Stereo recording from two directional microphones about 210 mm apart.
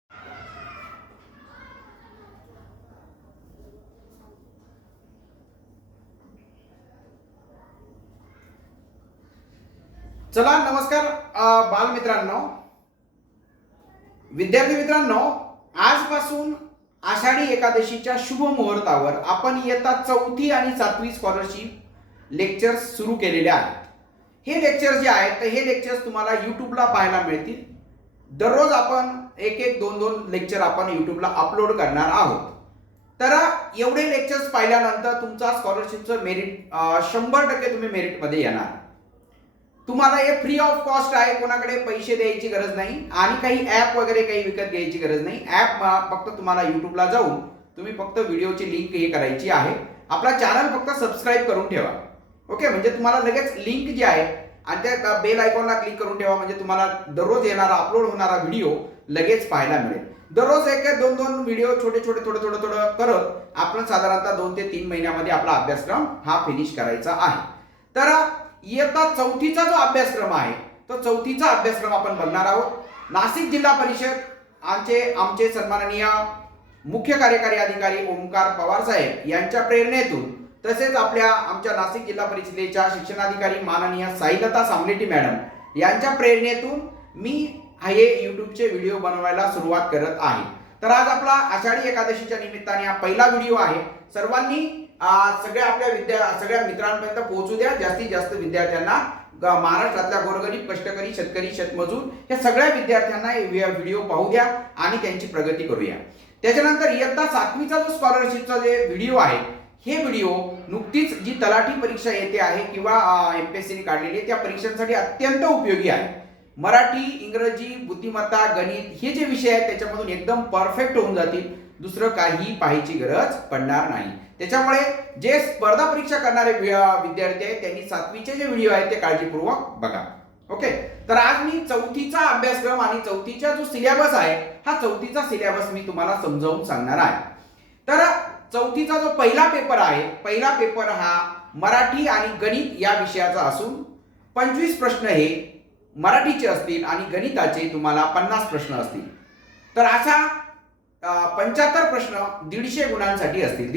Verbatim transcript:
चला नमस्कार बालमित्रांनो, विद्यार्थी मित्रांनो, आजपासून आषाढी एकादशीच्या शुभ मुहूर्तावर आपण इयत्ता चौथी आणि सातवी स्कॉलरशिप लेक्चर्स सुरू केलेले आहेत. हे लेक्चर्स जे आहेत तर हे लेक्चर्स तुम्हाला यूट्यूबला पाहायला मिळतील. दररोज आपण एक एक दोन दोन लेक्चर आपण यूट्यूबला अपलोड करणार आहोत. तर एवढे लेक्चर्स पाहिल्यानंतर तुमचा स्कॉलरशिपचं मेरिट शंभर टक्के तुम्ही मेरिटमध्ये येणार. तुम्हाला हे फ्री ऑफ कॉस्ट आहे, कोणाकडे पैसे द्यायची गरज नाही आणि काही ॲप वगैरे काही विकत घ्यायची गरज नाही. ॲप फक्त तुम्हाला यूट्यूबला जाऊन तुम्ही फक्त व्हिडिओची लिंक हे करायची आहे. आपला चॅनल फक्त सबस्क्राईब करून ठेवा. ओके, म्हणजे तुम्हाला लगेच लिंक जी आहे आणि त्या बेल आयकॉनला क्लिक करून ठेवा, म्हणजे तुम्हाला दररोज येणारा अपलोड होणारा व्हिडिओ लगेच पाहायला मिळेल. दररोज एक दोन दोन व्हिडिओ छोटे छोटे थोडं थोडं थोडं करत आपण साधारणतः दोन ते तीन महिन्यामध्ये आपला अभ्यासक्रम हा फिनिश करायचा आहे. तर इयत्ता चौथीचा जो अभ्यासक्रम आहे तो चौथीचा अभ्यासक्रम आपण बघणार आहोत. नाशिक जिल्हा परिषद आमचे आमचे सन्माननीय मुख्य कार्यकारी अधिकारी ओमकार पवार साहेब यांच्या प्रेरणेतून, तसेच आपल्या आमच्या नाशिक जिल्हा परिषदेच्या शिक्षणाधिकारी माननीय साईलता सामलेटी मॅडम यांच्या प्रेरणेतून मी हे यूट्यूबचे व्हिडिओ बनवायला सुरुवात करत आहे. तर आज आपला आषाढी एकादशीच्या निमित्ताने हा पहिला व्हिडिओ आहे. सर्वांनी सगळ्या आपल्या विद्या सगळ्या मित्रांपर्यंत पोहोचू द्या. जास्तीत जास्त विद्यार्थ्यांना, महाराष्ट्रातल्या गोरगरीब कष्टकरी शेतकरी शेतमजूर हे सगळ्या विद्यार्थ्यांना व्हिडिओ पाहू द्या आणि त्यांची प्रगती करूया. त्याच्यानंतर इयत्ता सातवीचा जो स्कॉलरशिपचा जे व्हिडिओ आहे, हे व्हिडिओ नुकतीच जी तलाठी परीक्षा येते आहे किंवा एमपीएससीने काढलेली त्या परीक्षांसाठी अत्यंत उपयोगी आहे. मराठी, इंग्रजी, बुद्धिमत्ता, गणित हे जे विषय आहेत त्याच्यामधून एकदम परफेक्ट होऊन जातील. दुसरं काही पाहायची गरज पडणार नाही. त्याच्यामुळे जे स्पर्धा परीक्षा करणारे विद्यार्थी आहेत त्यांनी सातवीचे जे व्हिडिओ आहेत ते काळजीपूर्वक बघा. ओके, तर आज मी चौथीचा अभ्यासक्रम आणि चौथीचा जो सिलेबस आहे हा चौथीचा सिलेबस मी तुम्हाला समजावून सांगणार आहे. तर चौथीचा जो पहिला पेपर आहे, पहिला पेपर हा मराठी आणि गणित या विषयाचा असून पंचवीस प्रश्न हे मराठीचे असतील आणि गणिताचे तुम्हाला पन्नास प्रश्न असतील. तर असा पंच्याहत्तर प्रश्न दीडशे गुणांसाठी असतील.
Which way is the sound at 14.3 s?
Centre (ahead or behind).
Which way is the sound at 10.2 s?
Centre (ahead or behind).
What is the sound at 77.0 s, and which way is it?
Speech, centre (ahead or behind).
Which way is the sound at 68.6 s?
Centre (ahead or behind).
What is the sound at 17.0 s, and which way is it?
Speech, centre (ahead or behind).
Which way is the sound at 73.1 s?
5° left (ahead or behind).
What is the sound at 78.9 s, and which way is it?
Speech, centre (ahead or behind).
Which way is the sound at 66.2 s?
Centre (ahead or behind).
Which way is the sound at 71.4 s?
Centre (ahead or behind).